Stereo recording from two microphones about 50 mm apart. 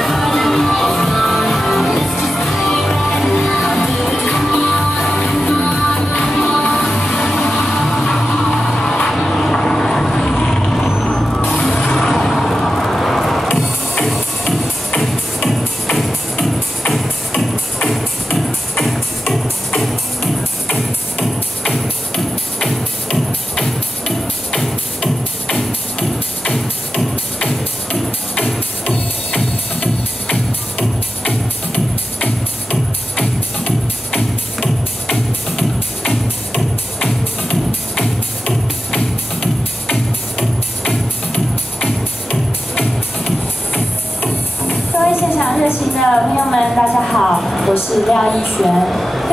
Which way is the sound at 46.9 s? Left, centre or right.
Centre.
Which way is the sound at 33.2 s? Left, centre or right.
Left.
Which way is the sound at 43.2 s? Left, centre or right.
Left.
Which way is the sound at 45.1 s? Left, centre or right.
Centre.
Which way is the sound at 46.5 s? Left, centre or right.
Centre.